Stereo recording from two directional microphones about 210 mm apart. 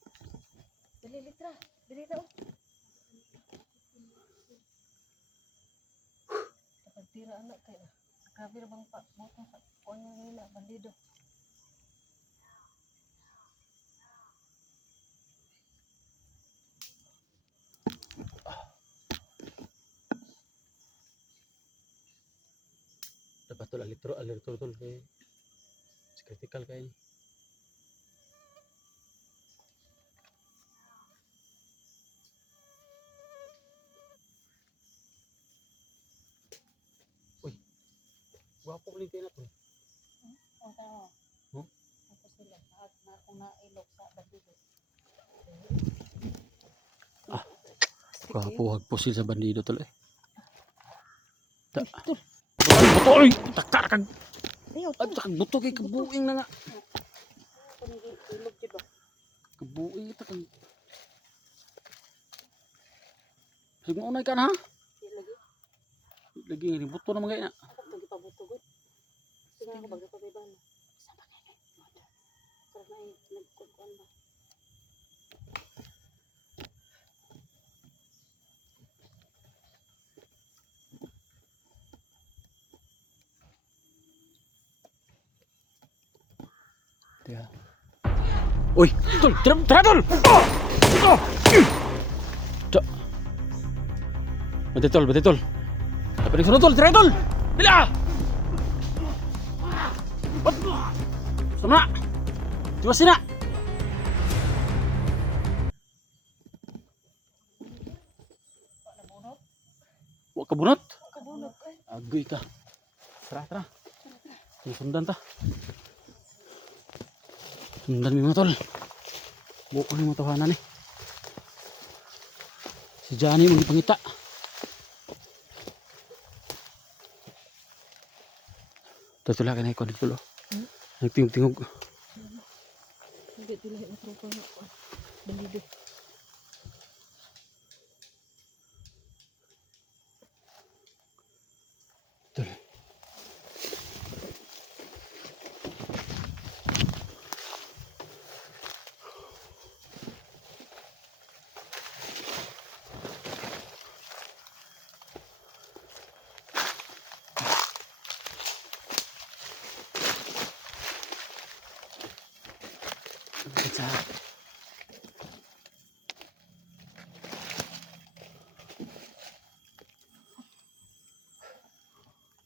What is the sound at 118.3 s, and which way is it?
Speech, 25° left (ahead or behind).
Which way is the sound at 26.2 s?
Centre (ahead or behind).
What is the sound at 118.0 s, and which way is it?
Speech, 5° left (ahead or behind).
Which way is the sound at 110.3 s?
5° right (ahead or behind).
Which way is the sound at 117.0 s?
20° left (ahead or behind).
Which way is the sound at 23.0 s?
5° right (ahead or behind).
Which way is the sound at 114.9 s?
15° right (ahead or behind).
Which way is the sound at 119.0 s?
30° left (ahead or behind).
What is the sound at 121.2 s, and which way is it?
Walk, 10° left (ahead or behind).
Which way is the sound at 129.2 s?
5° left (ahead or behind).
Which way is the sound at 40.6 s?
25° left (ahead or behind).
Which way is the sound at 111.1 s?
5° left (ahead or behind).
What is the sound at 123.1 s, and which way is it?
Snake, 25° left (ahead or behind).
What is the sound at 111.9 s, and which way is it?
Speech, 15° right (ahead or behind).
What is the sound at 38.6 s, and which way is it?
Cricket, centre (ahead or behind).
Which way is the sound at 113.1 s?
10° left (ahead or behind).